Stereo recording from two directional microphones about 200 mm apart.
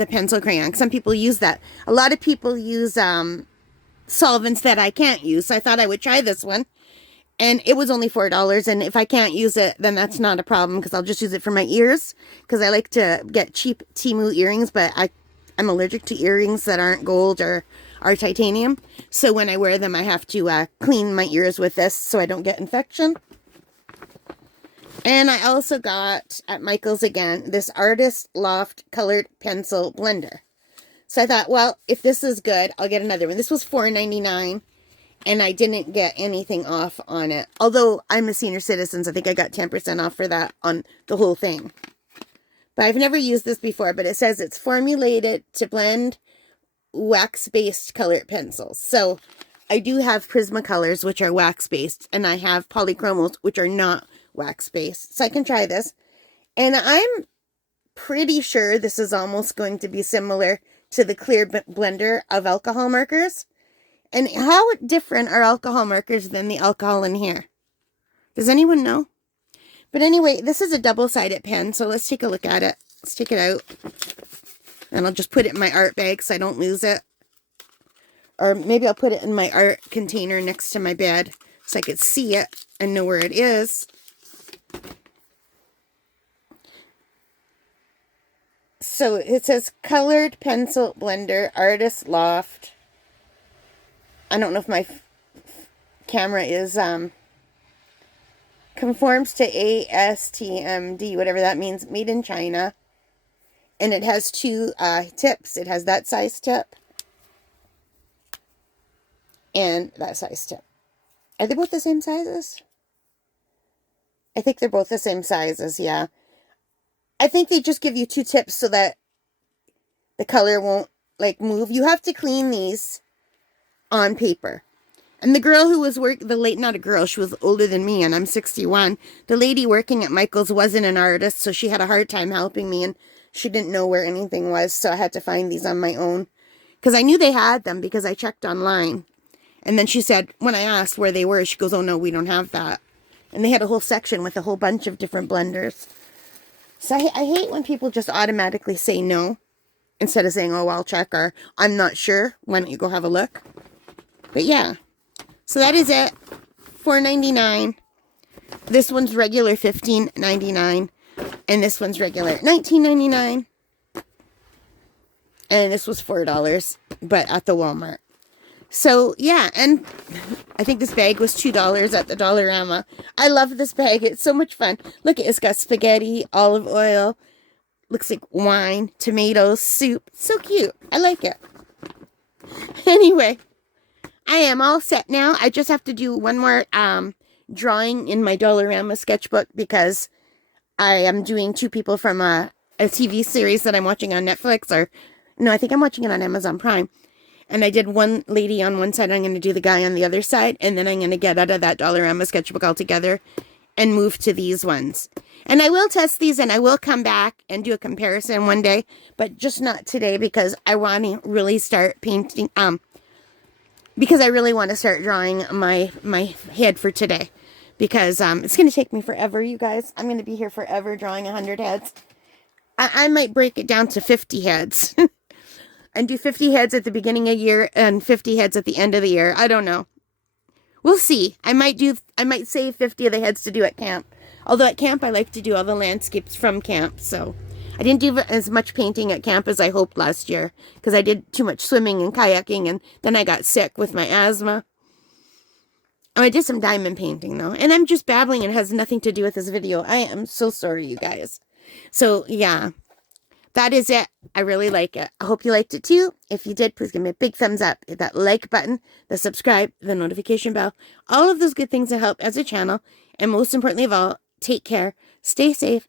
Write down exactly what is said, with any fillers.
the pencil crayon. Some people use that. A lot of people use um, solvents that I can't use. So I thought I would try this one. And it was only four dollars. And if I can't use it, then that's not a problem, because I'll just use it for my ears. Because I like to get cheap Temu earrings, but I, I'm allergic to earrings that aren't gold or are titanium. So when I wear them, I have to uh, clean my ears with this so I don't get infection. And I also got, at Michael's again, this Artist Loft Colored Pencil Blender. So I thought, well, if this is good, I'll get another one. This was four ninety-nine, and I didn't get anything off on it. Although I'm a senior citizen, so I think I got ten percent off for that on the whole thing. But I've never used this before, but it says it's formulated to blend wax-based colored pencils. So I do have Prismacolors, which are wax-based, and I have Polychromos, which are not wax-based. So I can try this. And I'm pretty sure this is almost going to be similar to the clear blender of alcohol markers. And how different are alcohol markers than the alcohol in here? Does anyone know? But anyway, this is a double-sided pen, so let's take a look at it. Let's take it out. And I'll just put it in my art bag so I don't lose it. Or maybe I'll put it in my art container next to my bed so I could see it and know where it is. So it says Colored Pencil Blender, Artist Loft. I don't know if my camera is, um, conforms to A S T M D, whatever that means, made in China. And it has two uh, tips. It has that size tip and that size tip. Are they both the same sizes? I think they're both the same sizes, yeah. I think they just give you two tips so that the color won't, like, move. You have to clean these on paper. And the girl who was working, the late, not a girl, she was older than me, and I'm sixty-one. The lady working at Michael's wasn't an artist, so she had a hard time helping me, and she didn't know where anything was, so I had to find these on my own. Because I knew they had them, because I checked online. And then she said, when I asked where they were, she goes, oh no, we don't have that. And they had a whole section with a whole bunch of different blenders. So I, I hate when people just automatically say no, instead of saying, oh, I'll check, or I'm not sure, why don't you go have a look? But yeah. So that is it. four ninety-nine. This one's regular fifteen ninety-nine. And this one's regular nineteen ninety-nine. And this was four dollars, but at the Walmart. So, yeah, and I think this bag was two dollars at the Dollarama. I love this bag. It's so much fun. Look, it's got spaghetti, olive oil, looks like wine, tomatoes, soup. So cute. I like it. Anyway, I am all set now. I just have to do one more um, drawing in my Dollarama sketchbook because I am doing two people from a, a T V series that I'm watching on Netflix. Or, no, I think I'm watching it on Amazon Prime. And I did one lady on one side. I'm going to do the guy on the other side. And then I'm going to get out of that Dollarama sketchbook altogether and move to these ones. And I will test these and I will come back and do a comparison one day. But just not today because I want to really start painting. Um, because I really want to start drawing my, my head for today. Because um, it's going to take me forever, you guys. I'm going to be here forever drawing one hundred heads. I, I might break it down to fifty heads. And do fifty heads at the beginning of the year and fifty heads at the end of the year. I don't know. We'll see. I might do. I might save fifty of the heads to do at camp. Although at camp I like to do all the landscapes from camp. So I didn't do as much painting at camp as I hoped last year. Because I did too much swimming and kayaking. And then I got sick with my asthma. Oh, I did some diamond painting though. And I'm just babbling and it has nothing to do with this video. I am so sorry, you guys. So yeah. That is it. I really like it. I hope you liked it too. If you did, please give me a big thumbs up. Hit that like button, the subscribe, the notification bell. All of those good things that help as a channel. And most importantly of all, take care, stay safe,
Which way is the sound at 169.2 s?
40° left (ahead or behind).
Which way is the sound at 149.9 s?
25° left (ahead or behind).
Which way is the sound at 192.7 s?
40° left (ahead or behind).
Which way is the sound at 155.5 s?
30° left (ahead or behind).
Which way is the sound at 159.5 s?
45° left (ahead or behind).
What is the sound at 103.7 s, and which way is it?
A woman's voice, 15° left (ahead or behind).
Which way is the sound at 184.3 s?
25° left (ahead or behind).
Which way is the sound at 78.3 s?
25° left (ahead or behind).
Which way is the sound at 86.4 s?
20° left (ahead or behind).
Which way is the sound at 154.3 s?
25° left (ahead or behind).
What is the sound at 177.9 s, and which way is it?
A woman's voice, 35° left (ahead or behind).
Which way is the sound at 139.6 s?
35° left (ahead or behind).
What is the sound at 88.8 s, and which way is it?
A woman's voice, 10° left (ahead or behind).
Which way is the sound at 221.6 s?
5° right (ahead or behind).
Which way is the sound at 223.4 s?
35° left (ahead or behind).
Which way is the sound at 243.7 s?
30° left (ahead or behind).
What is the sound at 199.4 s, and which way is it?
Speech, 20° left (ahead or behind).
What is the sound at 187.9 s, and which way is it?
A woman's voice, 35° left (ahead or behind).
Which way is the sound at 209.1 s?
25° left (ahead or behind).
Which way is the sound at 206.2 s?
35° left (ahead or behind).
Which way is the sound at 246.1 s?
30° left (ahead or behind).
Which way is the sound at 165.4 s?
25° left (ahead or behind).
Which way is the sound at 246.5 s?
20° left (ahead or behind).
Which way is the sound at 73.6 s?
5° left (ahead or behind).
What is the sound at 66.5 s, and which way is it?
Speech, 30° left (ahead or behind).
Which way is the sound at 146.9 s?
25° right (ahead or behind).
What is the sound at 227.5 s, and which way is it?
Speech, 40° left (ahead or behind).